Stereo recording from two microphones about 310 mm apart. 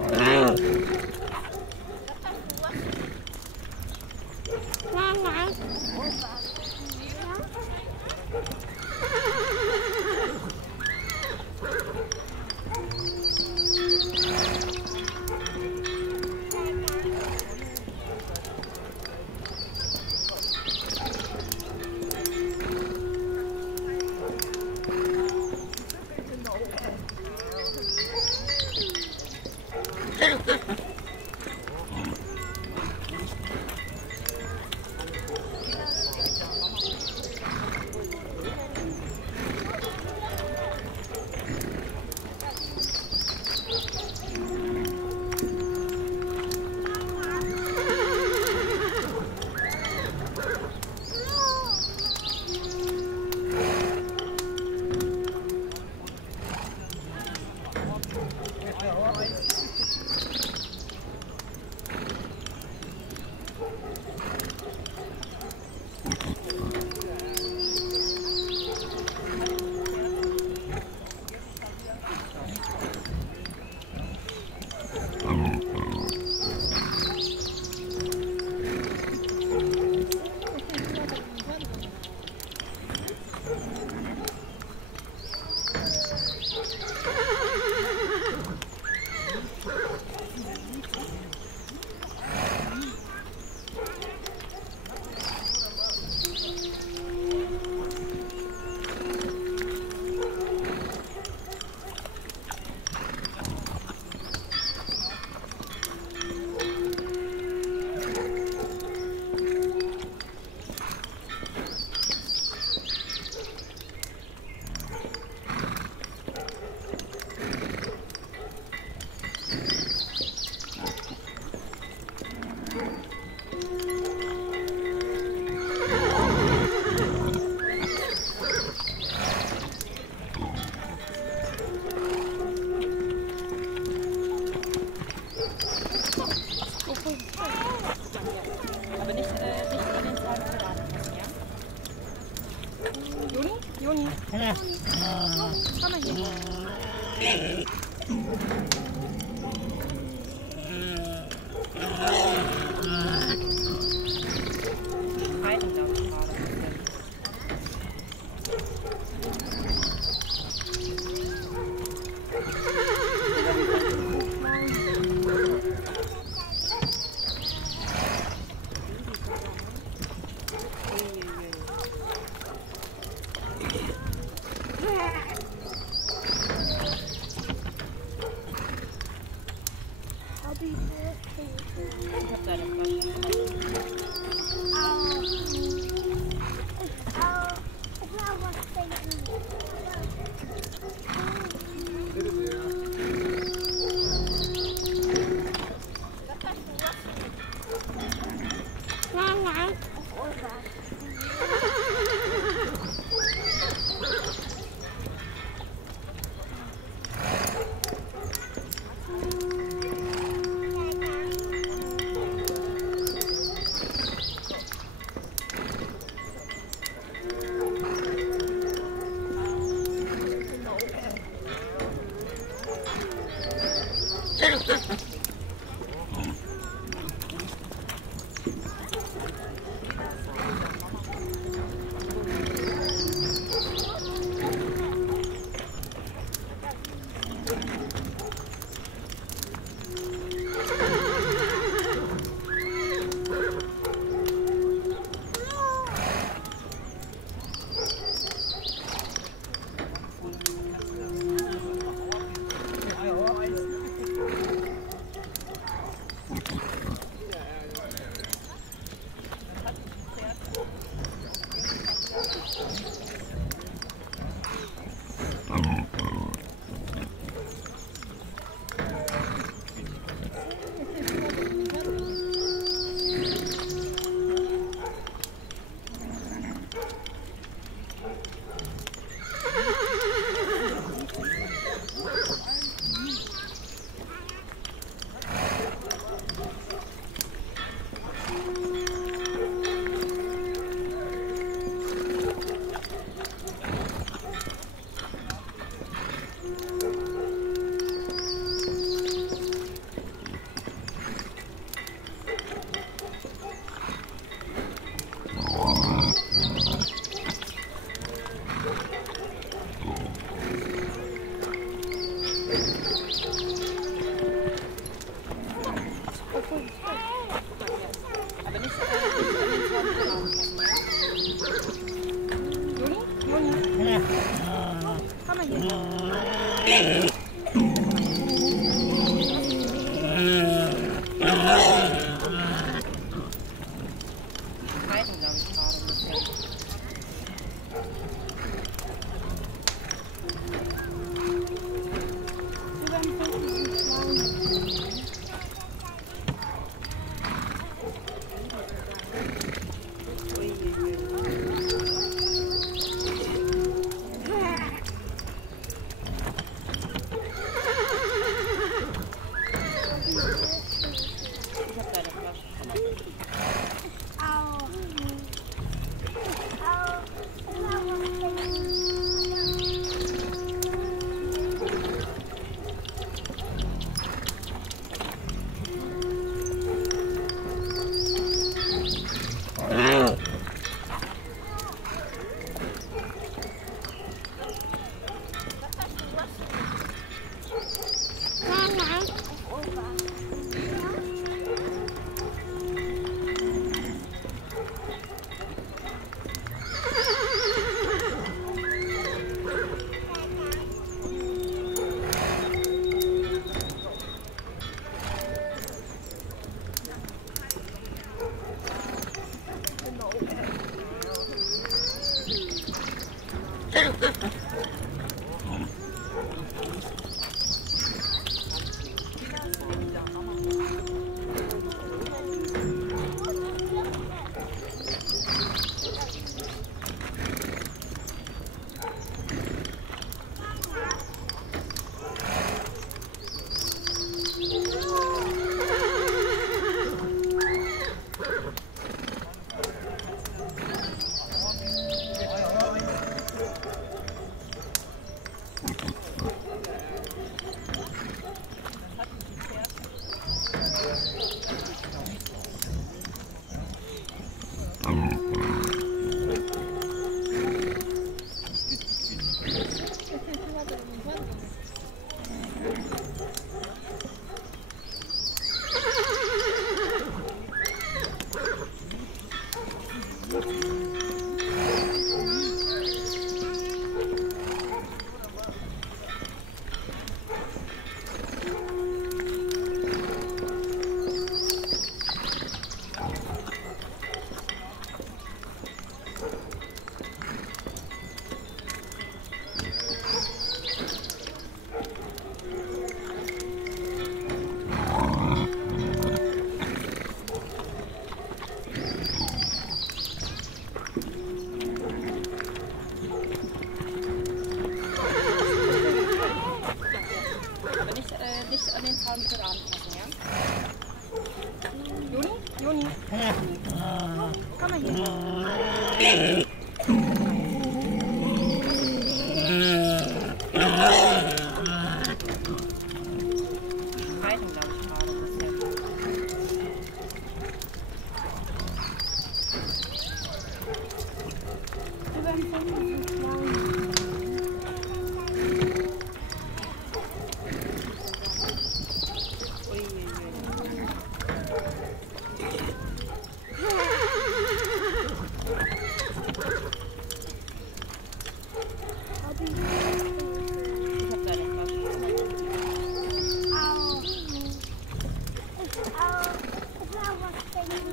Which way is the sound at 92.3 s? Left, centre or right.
Right.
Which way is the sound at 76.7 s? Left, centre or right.
Right.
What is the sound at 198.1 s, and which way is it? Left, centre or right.
Clip-clop, right.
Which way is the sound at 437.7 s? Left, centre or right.
Centre.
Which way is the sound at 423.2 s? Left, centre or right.
Right.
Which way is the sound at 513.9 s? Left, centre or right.
Right.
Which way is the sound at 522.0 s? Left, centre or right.
Right.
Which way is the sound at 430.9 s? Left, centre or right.
Right.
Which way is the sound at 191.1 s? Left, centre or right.
Right.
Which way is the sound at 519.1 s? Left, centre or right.
Centre.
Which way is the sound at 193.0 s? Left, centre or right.
Right.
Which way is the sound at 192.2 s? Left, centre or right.
Right.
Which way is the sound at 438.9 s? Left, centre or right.
Right.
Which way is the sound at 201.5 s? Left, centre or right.
Centre.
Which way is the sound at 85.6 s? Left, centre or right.
Right.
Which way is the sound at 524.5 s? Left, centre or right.
Right.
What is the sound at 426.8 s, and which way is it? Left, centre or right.
Horse, right.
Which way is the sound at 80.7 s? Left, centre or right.
Right.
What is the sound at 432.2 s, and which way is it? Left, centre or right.
Sewing machine, right.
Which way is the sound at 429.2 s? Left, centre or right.
Right.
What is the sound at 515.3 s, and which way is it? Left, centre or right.
Dog, centre.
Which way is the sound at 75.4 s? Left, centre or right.
Centre.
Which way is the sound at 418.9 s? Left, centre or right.
Right.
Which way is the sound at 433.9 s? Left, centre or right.
Right.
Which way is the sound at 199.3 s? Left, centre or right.
Right.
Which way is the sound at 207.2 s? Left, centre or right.
Right.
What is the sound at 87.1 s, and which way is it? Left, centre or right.
Neigh, centre.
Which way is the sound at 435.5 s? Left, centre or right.
Centre.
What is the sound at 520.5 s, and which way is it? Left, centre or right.
Roar, centre.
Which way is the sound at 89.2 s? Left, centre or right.
Centre.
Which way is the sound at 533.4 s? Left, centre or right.
Right.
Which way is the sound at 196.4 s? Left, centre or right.
Right.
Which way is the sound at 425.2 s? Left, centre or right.
Right.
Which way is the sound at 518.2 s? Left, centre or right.
Centre.